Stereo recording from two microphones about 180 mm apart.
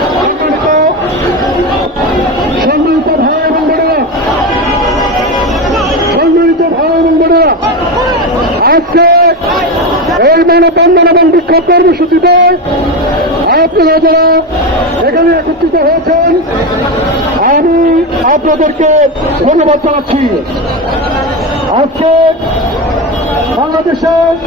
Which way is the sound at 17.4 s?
55° right (ahead or behind).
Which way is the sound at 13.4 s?
55° right (ahead or behind).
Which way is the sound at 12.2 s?
70° right (ahead or behind).